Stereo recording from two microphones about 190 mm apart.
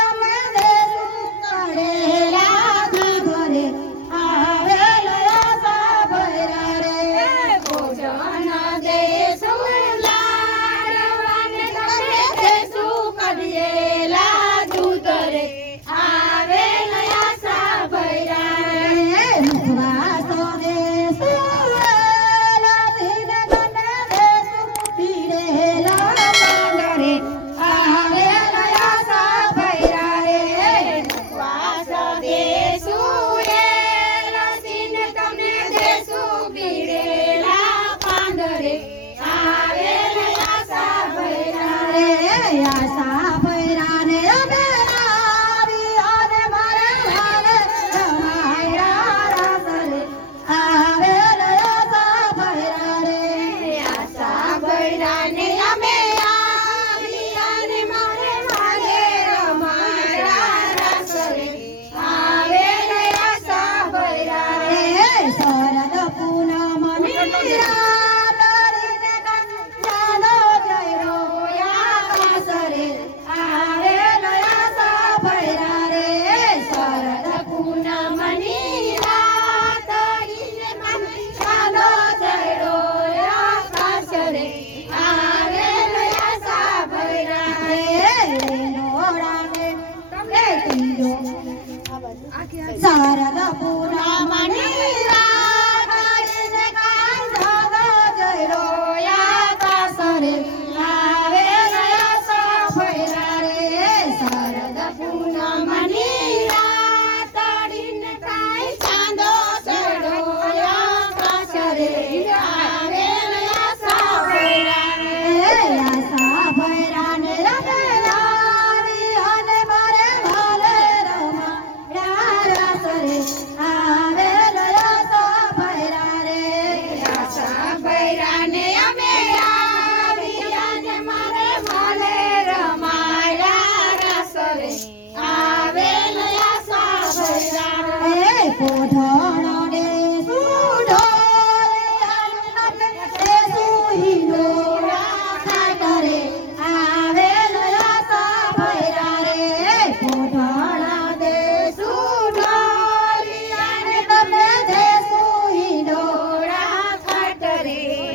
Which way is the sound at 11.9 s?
25° left (ahead or behind).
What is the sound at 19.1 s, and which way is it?
Babbling, 40° left (ahead or behind).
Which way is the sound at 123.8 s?
40° left (ahead or behind).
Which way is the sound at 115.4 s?
40° left (ahead or behind).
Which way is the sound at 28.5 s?
15° left (ahead or behind).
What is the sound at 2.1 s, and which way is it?
Child singing, 25° left (ahead or behind).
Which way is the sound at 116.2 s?
40° left (ahead or behind).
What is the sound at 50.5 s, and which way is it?
Music, 40° left (ahead or behind).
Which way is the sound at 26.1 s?
Centre (ahead or behind).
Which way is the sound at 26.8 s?
35° left (ahead or behind).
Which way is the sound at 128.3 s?
25° left (ahead or behind).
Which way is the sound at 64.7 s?
40° left (ahead or behind).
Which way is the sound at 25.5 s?
40° left (ahead or behind).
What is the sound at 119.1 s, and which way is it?
Child singing, 40° left (ahead or behind).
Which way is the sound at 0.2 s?
40° left (ahead or behind).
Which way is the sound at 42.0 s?
40° left (ahead or behind).